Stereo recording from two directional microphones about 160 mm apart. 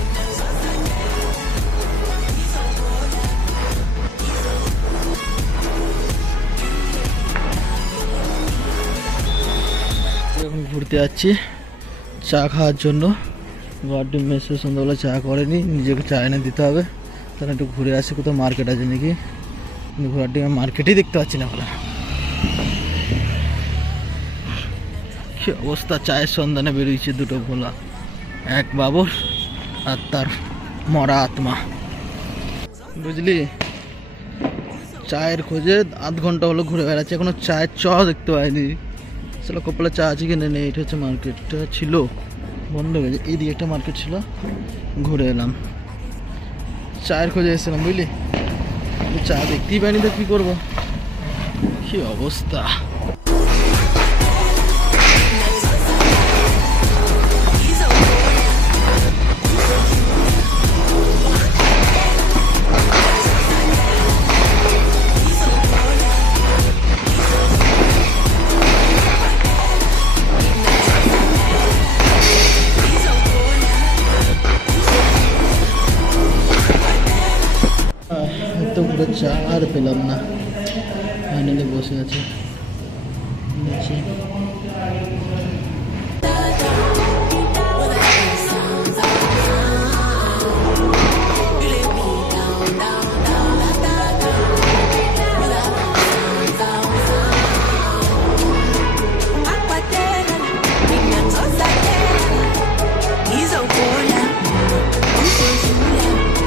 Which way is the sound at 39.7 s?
5° left (ahead or behind).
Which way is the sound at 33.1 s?
Centre (ahead or behind).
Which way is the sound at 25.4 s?
10° left (ahead or behind).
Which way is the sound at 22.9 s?
50° right (ahead or behind).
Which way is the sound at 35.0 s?
Centre (ahead or behind).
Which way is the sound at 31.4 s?
10° left (ahead or behind).